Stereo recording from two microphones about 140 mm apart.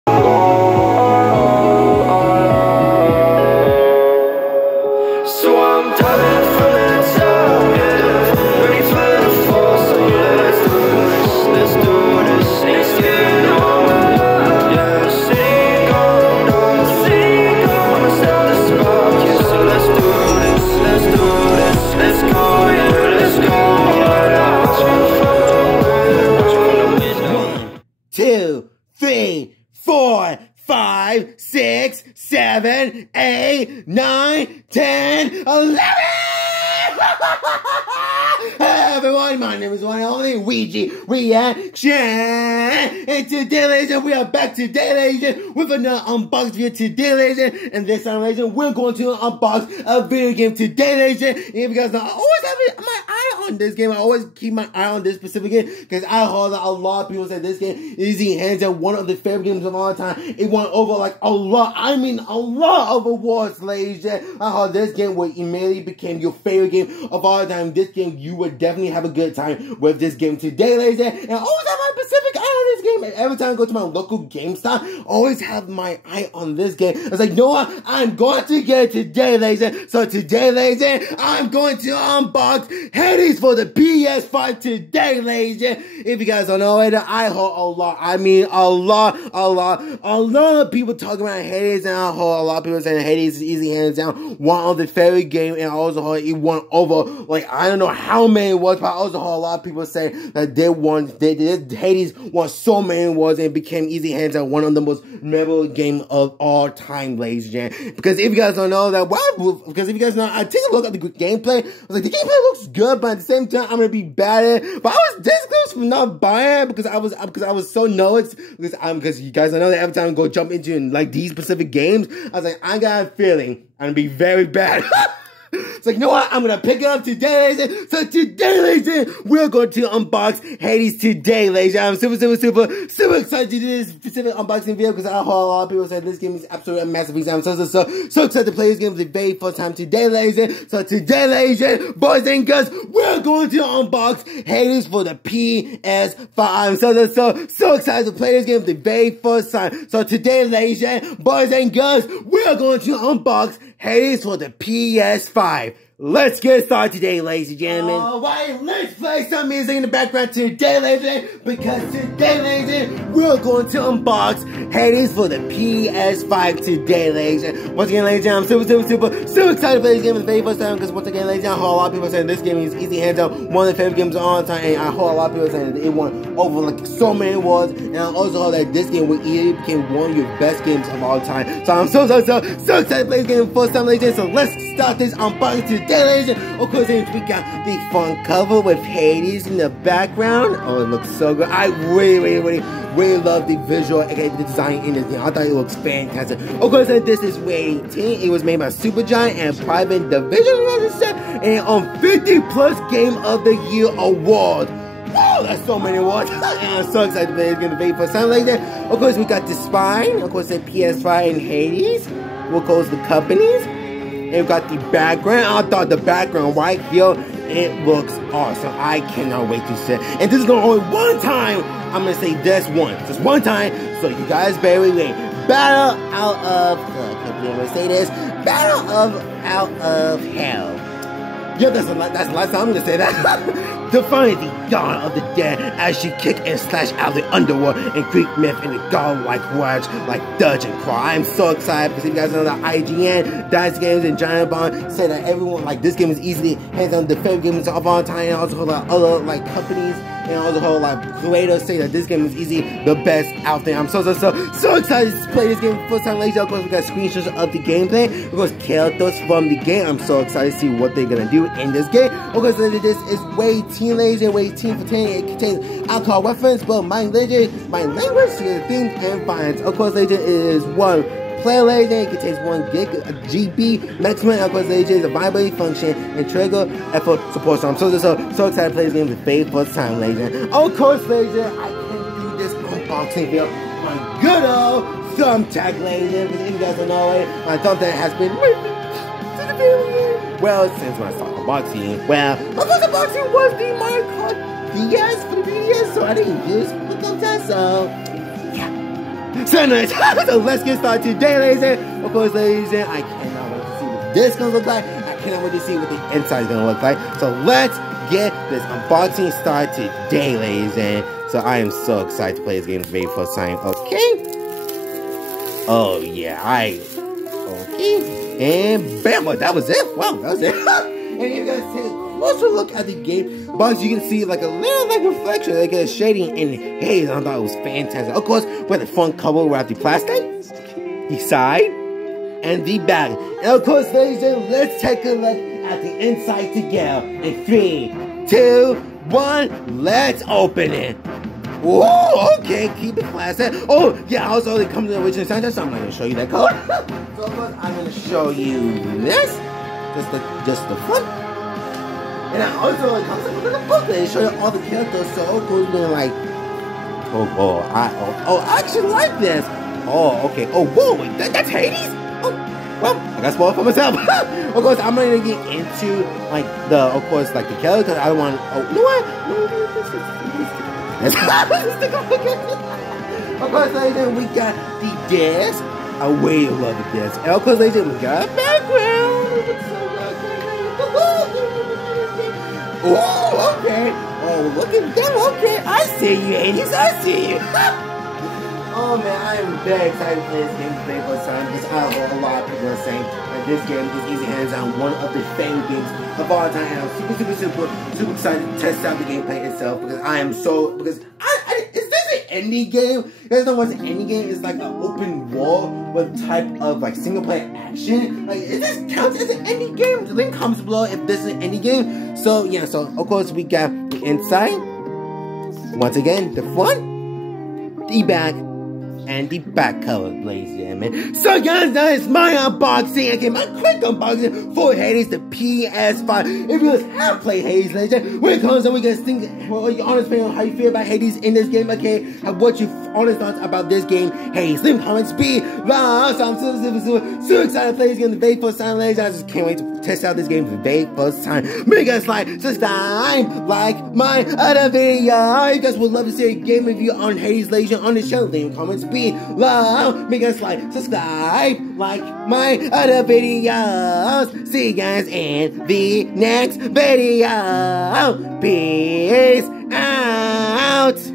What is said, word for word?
Two, three, four, five, six, seven, eight, nine, ten, eleven! Hello everyone, my name is one and only Ouija Reaction, and today, ladies and we are back today, ladies and with another unboxing video today, ladies and, and this time, ladies and we're going to unbox a video game today, ladies and, and because I always have my eye on this game, I always keep my eye on this specific game, because I heard that a lot of people say this game is the hands down one of the favorite games of all time. It won over like a lot, I mean a lot of awards, ladies and I heard this game would immediately became your favorite game of all time. This game, you would definitely have a good time with this game today, ladies and, and I always have my specific eye on this game. And every time I go to my local GameStop, I always have my eye on this game. I was like, no, what? I'm going to get it today, ladies and so today, ladies and I'm going to unbox Hades for the P S five today, ladies and if you guys don't know it, I heard a lot, I mean a lot, a lot, a lot of people talking about Hades, and I heard a lot of people saying Hades is easy hands down one of the favorite game, and I also heard it won over like I don't know how many it was, but I also heard a lot of people say that they won, they did Hades won so many awards and became easy hands down one of the most memorable game of all time, ladies and because if you guys don't know that, well, because if you guys know, I take a look at the gameplay, I was like, the gameplay looks good, but at the same time, I'm gonna be bad at it. But I was this close from not buying it because I was because I was so nervous because I'm because you guys know that every time I go jump into like these specific games, I was like, I got a feeling I'm gonna be very bad. It's like, you know what? I'm gonna pick it up today, ladies and so today, ladies and we're going to unbox Hades today, ladies and I'm super, super, super, super excited to do this specific unboxing video because I heard a lot of people say this game is absolutely a masterpiece. I'm so, so, so, so excited to play this game for the very first time today, ladies and so today, ladies and boys and girls, we're going to unbox Hades for the P S five. I'm so, so, so, so excited to play this game for the very first time. So today, ladies and boys and girls, we're going to unbox Hades for the P S five. Let's get started today, ladies and gentlemen. Alright, let's play some music in the background today, ladies and gentlemen, because today, ladies and gentlemen, we're going to unbox Hades for the P S five today, ladies and gentlemen. Once again, ladies and gentlemen, I'm super, super, super, super excited to play this game for the very first time, because once again, ladies and gentlemen, I heard a lot of people saying this game is easy hands down one of the favorite games of all time, and I heard a lot of people saying that it won over like so many awards, and I also heard that this game would easily became one of your best games of all time. So I'm so, so, so, so excited to play this game for the first time, ladies and gentlemen, so let's start this unboxing today. Ladies and of course, we got the fun cover with Hades in the background. Oh, it looks so good. I really, really, really, really love the visual, aka the design in this game. I thought it looks fantastic. Of course, this is rated. It was made by Supergiant and Private Division, and on fifty plus Game of the Year award. Wow, that's so many awards. And I'm so excited to play this game the very first time like that. Of course, we got the spine. Of course, the P S five and Hades. What calls the companies. And we got the background. I thought the background right here, it looks awesome. I cannot wait to see it. And this is going to only one time. I'm going to say this one. Just one time. So you guys bear with me. Battle out of, uh, I can't believe I'm going to say this. Battle of, out of hell. Yeah, that's the, that's the last time I'm gonna say that. Defying the god of the dead as she kicked and slashed out the underworld in Greek myth in the god-like words like Dudge and Crawl. I'm so excited because if you guys know that I G N, Dice Games, and Giant Bomb say that everyone, like, this game is easily hands down the favorite games of all time, and also like other like companies and also whole like creators say that this game is easy the best out there. I'm so so so so excited to play this game first time. Ladies, of course we got screenshots of the gameplay. Of course, characters from the game. I'm so excited to see what they're gonna do in this game. Of course, this is way teen, ladies, and way teen for ten. It contains alcohol reference, but my legend, my language, things and finds. Of course, legend is one player legend. It contains one gig, a G B maximum. Of course, legend is a viability function and trigger effort support. So I'm so so so excited to play this game the very first time, legend. Of course, legend, I can do this unboxing video on good old Thumbtack, legend. Because if you guys don't know it, my Thumbtack has been with me since the beginning. Well, since when I started unboxing. Well, my first unboxing was the Mario Kart D S for the D S, so I didn't use the Thumbtack. So. So anyways, so let's get started today, ladies and of course, ladies and I cannot wait to see what this is gonna look like. I cannot wait to see what the inside is gonna look like. So let's get this unboxing started today, ladies and so I am so excited to play this game the very first time. Okay. Oh yeah, I okay. And bam, that was it. Wow, that was it. And if you guys take a closer look at the game box, you can see like a little like reflection, like a shading in haze. I thought it was fantastic. Of course, with the front cover, we have the plastic, the side, and the back. And of course, ladies and let's take a look at the inside together. In three, two, one, let's open it. Whoa, okay, keep it plastic. Oh, yeah, also it comes in the original soundtrack, so I'm not gonna show you that color. So of course, I'm gonna show you this. Just the, just the front. And I also it comes with a booklet and show you all the characters. So of course being like, oh, oh, I, oh, oh, I actually like this. Oh, okay. Oh, whoa, wait, that, that's Hades. Oh, well, I got spoiled for myself. Of course, I'm not gonna get into like the, of course, like the character. I don't want. Oh, you know what? Of course, later we got the disc. I way love the disc. And of course, later we got a background. Oh, okay. Oh, look at them. Okay, I see you, Hades. I see you. Oh man, I am very excited to play this game today for time because I know a lot of people are saying that this game is easy hands down one of the favorite games of all time. And I'm super, super, super, super excited to test out the gameplay itself because I am so because I, I is this an indie game? You guys know what's an indie game? It's like an open world with type of like single player action. Like, is this counts as an indie game? The link comes below if this is an indie game. So yeah, so of course we got the inside. Once again, the front, the back, and the back cover, ladies and gentlemen. So guys, that is my unboxing. Again, my quick unboxing for Hades, the P S five. If you guys have played Hades, ladies and gentlemen, when it comes to we guys think, well, your honest opinion on how you feel about Hades in this game, okay? And what your honest thoughts about this game, Hades. Leave comments below. So I'm so, so, so, so excited to play this game the very first time, ladies. I just can't wait to test out this game for the very first time. Make us like, subscribe, like my other video. You guys would love to see a game review on Hades, ladies and on the channel. Leave comments below. Make us like, subscribe, like my other videos. See you guys in the next video. Peace out.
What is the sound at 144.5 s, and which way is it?
Speech, 40° left (ahead or behind).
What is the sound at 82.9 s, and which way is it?
Speech, 45° left (ahead or behind).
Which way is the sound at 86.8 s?
15° left (ahead or behind).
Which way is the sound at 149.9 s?
10° left (ahead or behind).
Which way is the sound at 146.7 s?
15° left (ahead or behind).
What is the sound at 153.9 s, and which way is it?
A man's voice, 15° left (ahead or behind).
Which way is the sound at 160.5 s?
45° left (ahead or behind).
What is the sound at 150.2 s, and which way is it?
Speech, 45° left (ahead or behind).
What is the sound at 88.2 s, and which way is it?
Speech, 10° left (ahead or behind).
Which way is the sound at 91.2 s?
15° left (ahead or behind).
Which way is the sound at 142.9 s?
40° left (ahead or behind).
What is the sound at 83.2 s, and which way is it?
Speech, 25° left (ahead or behind).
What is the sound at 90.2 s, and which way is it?
Speech, 45° left (ahead or behind).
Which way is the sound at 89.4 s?
20° left (ahead or behind).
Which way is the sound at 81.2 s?
90° left.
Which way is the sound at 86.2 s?
65° left (ahead or behind).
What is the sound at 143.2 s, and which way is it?
Speech, 60° left (ahead or behind).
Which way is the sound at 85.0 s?
60° left (ahead or behind).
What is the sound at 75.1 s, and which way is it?
Speech, 90° left.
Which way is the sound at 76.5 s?
35° left (ahead or behind).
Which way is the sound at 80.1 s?
20° left (ahead or behind).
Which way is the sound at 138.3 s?
30° left (ahead or behind).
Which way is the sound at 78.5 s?
20° left (ahead or behind).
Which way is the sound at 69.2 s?
55° left (ahead or behind).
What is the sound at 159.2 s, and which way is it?
A man's voice, 30° left (ahead or behind).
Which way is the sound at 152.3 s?
80° left.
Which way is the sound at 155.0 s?
15° left (ahead or behind).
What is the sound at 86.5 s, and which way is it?
Speech, 45° left (ahead or behind).